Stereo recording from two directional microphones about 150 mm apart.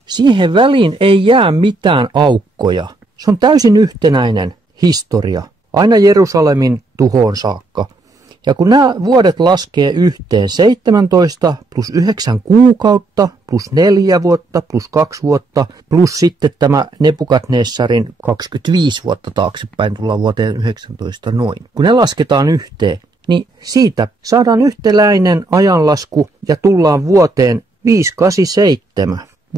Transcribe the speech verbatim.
Siihen väliin ei jää mitään aukkoja. Se on täysin yhtenäinen historia, aina Jerusalemin tuhoon saakka. Ja kun nämä vuodet laskee yhteen, seitsemäntoista plus yhdeksän kuukautta, plus neljä vuotta, plus kaksi vuotta, plus sitten tämä Nebukadnessarin kaksikymmentäviisi vuotta taaksepäin, tullaan vuoteen yhdeksäntoista noin. Kun ne lasketaan yhteen, niin siitä saadaan yhtäläinen ajanlasku ja tullaan vuoteen viisisataakahdeksankymmentäseitsemän.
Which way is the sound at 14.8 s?
20° right (ahead or behind).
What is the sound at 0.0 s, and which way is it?
Speech, 30° right (ahead or behind).